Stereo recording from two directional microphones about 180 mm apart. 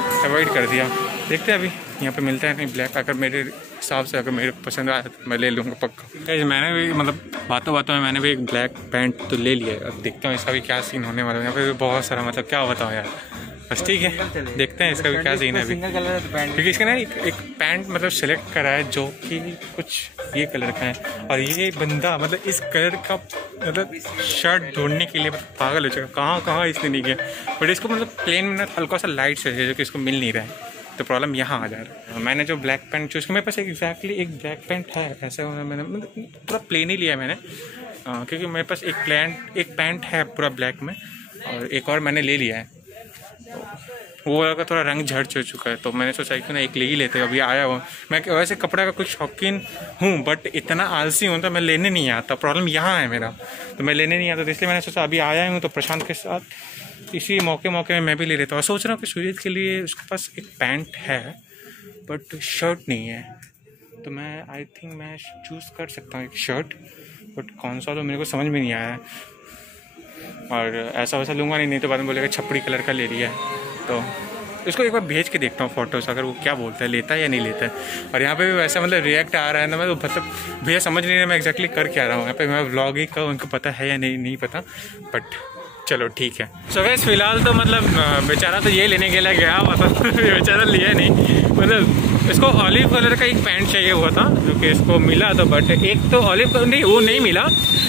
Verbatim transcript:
Avoid कर दिया। देखते हैं अभी यहाँ पे मिलते हैं कहीं ब्लैक। अगर मेरे हिसाब से अगर मेरे पसंद आया तो मैं ले लूँगा पक्का। मैंने भी मतलब बातों बातों में मैंने भी एक ब्लैक पैंट तो ले लिया है। अब देखता हूँ इसका भी क्या सीन होने वाला है। यहाँ पे बहुत सारा मतलब क्या बताऊँ यार, बस ठीक है देखते हैं इसका भी क्या सीन है अभी, क्योंकि इसका ना एक, एक पैंट मतलब सेलेक्ट करा है जो कि कुछ ये कलर का है, और ये बंदा मतलब इस कलर का मतलब शर्ट ढूंढने के लिए मतलब पागल हो चुका, कहाँ कहाँ इसने नहीं किया। बट इसको मतलब प्लेन में ना हल्का सा लाइट से जो कि इसको मिल नहीं रहा है, तो प्रॉब्लम यहाँ आ जा रहा है। मैंने जो ब्लैक पैंट चूज़ किया, मेरे पास एक्जैक्टली एक ब्लैक पैंट है ऐसा, मैंने मतलब पूरा प्लेन ही लिया मैंने, आ, क्योंकि मेरे पास एक पैंट एक पैंट है पूरा ब्लैक में, और एक और मैंने ले लिया है वो का थोड़ा रंग झड़ चुका है, तो मैंने सोचा कि ना एक ले ही लेते हैं। अभी आया हुआ मैं वैसे कपड़े का कुछ शौकीन हूँ, बट इतना आलसी हूँ तो मैं लेने नहीं आता। प्रॉब्लम यहाँ है मेरा, तो मैं लेने नहीं आता, तो इसलिए मैंने सोचा अभी आया हूँ तो प्रशांत के साथ इसी मौके मौके में मैं भी ले लेता हूँ। सोच रहा हूँ कि सुजीत के लिए उसके पास एक पैंट है बट शर्ट नहीं है, तो मैं आई थिंक मैं चूज़ कर सकता हूँ एक शर्ट, बट कौन सा तो मेरे को समझ में नहीं आया है। और ऐसा वैसा लूँगा नहीं, नहीं तो बाद में बोलेगा छपड़ी कलर का ले लिया है। तो इसको एक बार भेज के देखता हूँ फोटोस, अगर वो क्या बोलता है, लेता है या नहीं लेता है। और यहाँ पे भी वैसा मतलब रिएक्ट आ रहा है ना, मैं तो मतलब भैया समझ नहीं रहा मैं एक्जैक्टली कर क्या रहा हूँ यहाँ पे। मैं व्लॉग ही का उनको पता है या नहीं नहीं पता, बट चलो ठीक है। सो वैसे फिलहाल तो मतलब बेचारा तो ये लेने के लिए गया हुआ था बेचारा लिया नहीं, मतलब इसको ऑलिव कलर का एक पैंट चाहिए हुआ था जो कि इसको मिला, तो बट एक तो ऑलिव कलर नहीं वो नहीं मिला,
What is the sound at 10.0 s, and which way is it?
Speech, 20° right (ahead or behind).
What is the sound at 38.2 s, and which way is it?
Speech, 5° right (ahead or behind).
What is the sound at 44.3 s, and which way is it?
A man's voice, centre (ahead or behind).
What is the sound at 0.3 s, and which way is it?
Speech, centre (ahead or behind).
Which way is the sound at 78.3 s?
5° left (ahead or behind).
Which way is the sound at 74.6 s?
10° right (ahead or behind).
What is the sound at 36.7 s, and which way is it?
Speech, 10° left (ahead or behind).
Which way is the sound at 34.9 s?
30° left (ahead or behind).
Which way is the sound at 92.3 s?
5° right (ahead or behind).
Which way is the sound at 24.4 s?
Centre (ahead or behind).